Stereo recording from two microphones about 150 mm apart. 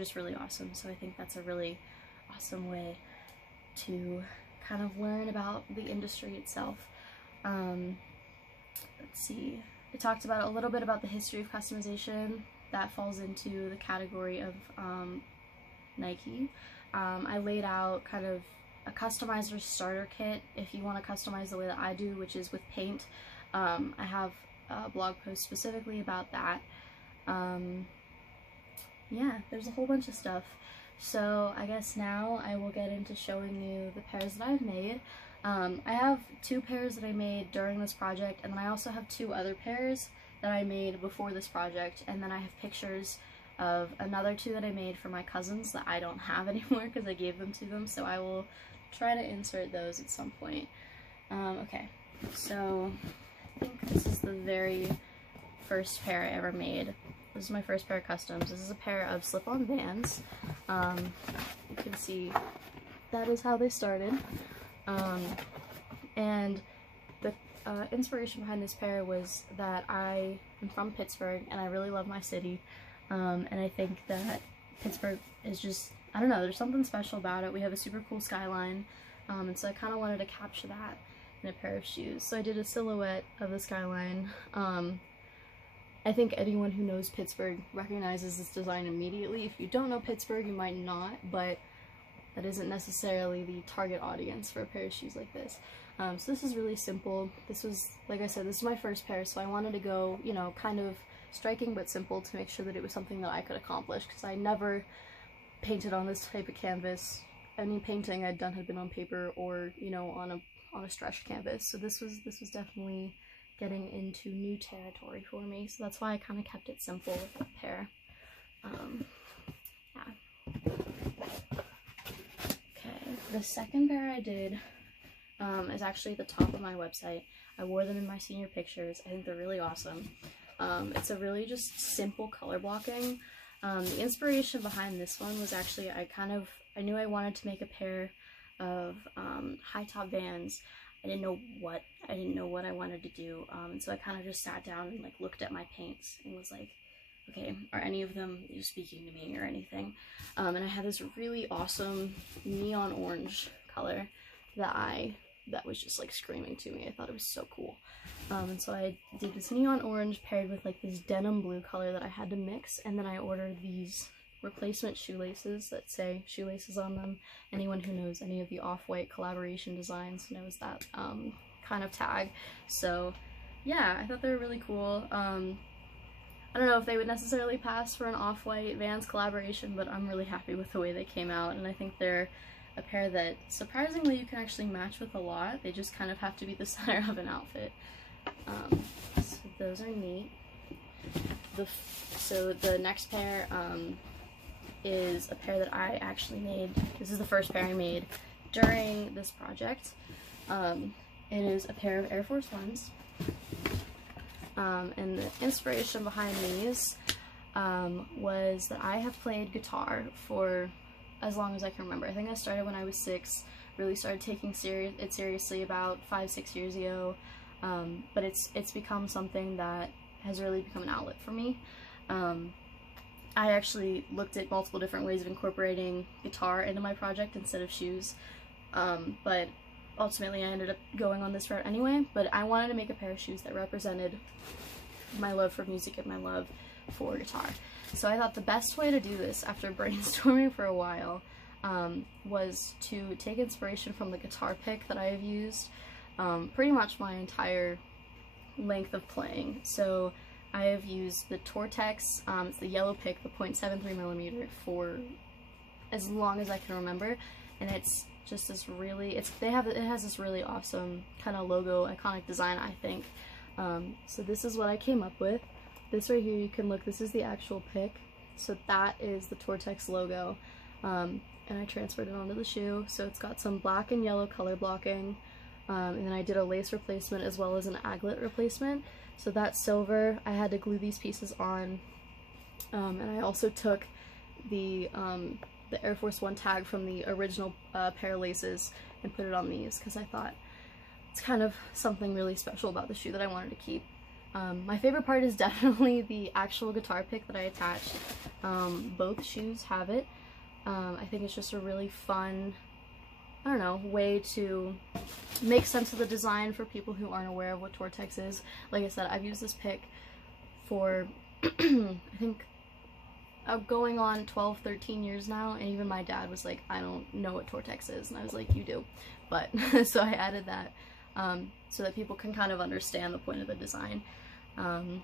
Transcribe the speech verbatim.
just really awesome. So I think that's a really awesome way to kind of learn about the industry itself. Um, let's see, it talked about a little bit about the history of customization. That falls into the category of um, Nike. Um, I laid out kind of a customizer starter kit if you want to customize the way that I do, which is with paint. Um, I have a blog post specifically about that. Um, yeah, there's a whole bunch of stuff. So I guess now I will get into showing you the pairs that I've made. Um, I have two pairs that I made during this project, and then I also have two other pairs that I made before this project, and then I have pictures of another two that I made for my cousins that I don't have anymore because I gave them to them, so I will try to insert those at some point. Um, okay, so I think this is the very first pair I ever made. This is my first pair of customs. This is a pair of slip-on Vans. Um, you can see that is how they started. Um, and the uh, inspiration behind this pair was that I am from Pittsburgh and I really love my city. Um, and I think that Pittsburgh is just, I don't know, there's something special about it. We have a super cool skyline. Um, and so I kind of wanted to capture that in a pair of shoes. So I did a silhouette of the skyline. Um, I think anyone who knows Pittsburgh recognizes this design immediately. If you don't know Pittsburgh, you might not, but that isn't necessarily the target audience for a pair of shoes like this. Um, so this is really simple. This was, like I said, this is my first pair, so I wanted to go, you know, kind of striking but simple to make sure that it was something that I could accomplish, because I never painted on this type of canvas. Any painting I'd done had been on paper or, you know, on a on a stretched canvas. So this was this was definitely getting into new territory for me, so that's why I kind of kept it simple with that pair. Um, yeah. Okay, the second pair I did um, is actually at the top of my website. I wore them in my senior pictures. I think they're really awesome. Um, it's a really just simple color blocking. Um, the inspiration behind this one was actually, I kind of, I knew I wanted to make a pair of um, high top Vans. I didn't know what, I didn't know what I wanted to do, um, and so I kind of just sat down and like looked at my paints and was like, okay, are any of them speaking to me or anything? Um, and I had this really awesome neon orange color that I, that was just like screaming to me. I thought it was so cool. Um, and so I did this neon orange paired with like this denim blue color that I had to mix, and then I ordered these replacement shoelaces that say shoelaces on them. Anyone who knows any of the Off-White collaboration designs knows that um, kind of tag. So yeah, I thought they were really cool. Um, I don't know if they would necessarily pass for an Off-White Vans collaboration, but I'm really happy with the way they came out, and I think they're a pair that surprisingly you can actually match with a lot. They just kind of have to be the center of an outfit. Um, so those are neat. The f so the next pair um, is a pair that I actually made. This is the first pair I made during this project. Um, it is a pair of Air Force Ones. Um, and the inspiration behind these um, was that I have played guitar for as long as I can remember. I think I started when I was six, really started taking seri it seriously about five, six years ago, um, but it's, it's become something that has really become an outlet for me. Um, I actually looked at multiple different ways of incorporating guitar into my project instead of shoes, um, but ultimately I ended up going on this route anyway. But I wanted to make a pair of shoes that represented my love for music and my love for guitar. So I thought the best way to do this, after brainstorming for a while, um, was to take inspiration from the guitar pick that I have used um, pretty much my entire length of playing. So I have used the Tortex, um, it's the yellow pick, the point seven three millimeter, for as long as I can remember, and it's just this really, it's they have it has this really awesome kind of logo, iconic design, I think. Um, so this is what I came up with. This right here, you can look, this is the actual pick. So that is the Tortex logo. Um, and I transferred it onto the shoe. So it's got some black and yellow color blocking. Um, and then I did a lace replacement as well as an aglet replacement. So that's silver. I had to glue these pieces on. Um, and I also took the, um, the Air Force One tag from the original uh, pair of laces and put it on these because I thought it's kind of something really special about the shoe that I wanted to keep. Um, my favorite part is definitely the actual guitar pick that I attached. Um, both shoes have it. Um, I think it's just a really fun, I don't know, way to make sense of the design for people who aren't aware of what Tortex is. Like I said, I've used this pick for, I think, uh, going on twelve, thirteen years now, and even my dad was like, I don't know what Tortex is, and I was like, you do. But, so I added that. Um, so that people can kind of understand the point of the design. Um,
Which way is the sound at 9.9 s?
10° left (ahead or behind).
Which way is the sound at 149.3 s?
15° left (ahead or behind).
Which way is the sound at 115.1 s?
5° left (ahead or behind).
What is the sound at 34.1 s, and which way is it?
A woman's voice, 20° left (ahead or behind).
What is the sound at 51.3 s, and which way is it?
Speech, 10° left (ahead or behind).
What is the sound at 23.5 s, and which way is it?
A woman's voice, 15° left (ahead or behind).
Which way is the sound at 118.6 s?
10° left (ahead or behind).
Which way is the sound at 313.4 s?
15° left (ahead or behind).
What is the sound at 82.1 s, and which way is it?
A woman's voice, 5° right (ahead or behind).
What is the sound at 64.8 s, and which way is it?
A woman's voice, 5° left (ahead or behind).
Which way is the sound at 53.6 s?
30° left (ahead or behind).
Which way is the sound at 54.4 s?
10° left (ahead or behind).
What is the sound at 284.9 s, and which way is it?
Speech, 15° left (ahead or behind).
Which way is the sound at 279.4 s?
5° left (ahead or behind).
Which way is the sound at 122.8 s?
5° left (ahead or behind).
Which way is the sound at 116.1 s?
Centre (ahead or behind).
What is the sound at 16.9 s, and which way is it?
Speech, 20° left (ahead or behind).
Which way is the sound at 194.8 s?
20° left (ahead or behind).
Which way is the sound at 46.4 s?
15° left (ahead or behind).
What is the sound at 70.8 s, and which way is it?
A woman's voice, 20° left (ahead or behind).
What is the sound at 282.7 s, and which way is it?
Speech, 20° left (ahead or behind).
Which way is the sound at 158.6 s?
15° left (ahead or behind).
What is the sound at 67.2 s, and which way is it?
Speech, 15° left (ahead or behind).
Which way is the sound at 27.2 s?
15° left (ahead or behind).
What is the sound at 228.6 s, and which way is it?
Speech, 15° left (ahead or behind).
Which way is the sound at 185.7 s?
15° left (ahead or behind).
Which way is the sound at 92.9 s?
15° left (ahead or behind).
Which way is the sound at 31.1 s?
15° left (ahead or behind).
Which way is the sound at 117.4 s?
15° left (ahead or behind).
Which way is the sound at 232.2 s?
15° left (ahead or behind).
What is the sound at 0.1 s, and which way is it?
Speech, 5° left (ahead or behind).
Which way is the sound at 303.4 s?
10° left (ahead or behind).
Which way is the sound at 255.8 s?
15° left (ahead or behind).